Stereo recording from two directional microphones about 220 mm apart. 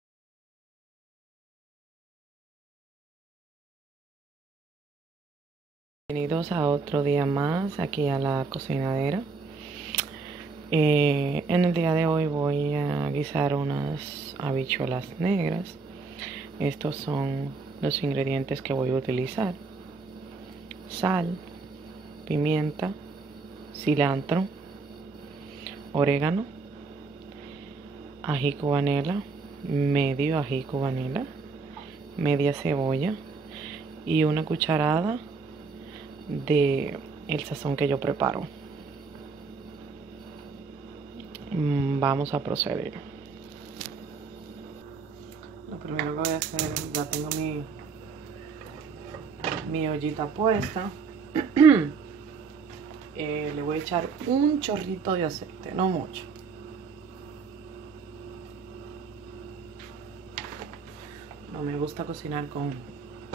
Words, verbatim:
Bienvenidos a otro día más aquí a la cocinadera. Eh, en el día de hoy voy a guisar unas habichuelas negras. Estos son los ingredientes que voy a utilizar: sal, pimienta, cilantro, orégano, ají cubanela, medio ají cubanela, media cebolla y una cucharada de el sazón que yo preparo. Vamos a proceder. Lo primero que voy a hacer, ya tengo mi mi ollita puesta. eh, le voy a echar un chorrito de aceite, no mucho. No me gusta cocinar con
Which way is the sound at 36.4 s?
25° right (ahead or behind).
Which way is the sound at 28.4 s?
20° right (ahead or behind).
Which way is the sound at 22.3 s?
20° right (ahead or behind).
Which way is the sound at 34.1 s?
20° right (ahead or behind).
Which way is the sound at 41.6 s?
15° right (ahead or behind).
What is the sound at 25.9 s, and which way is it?
Speech, 15° right (ahead or behind).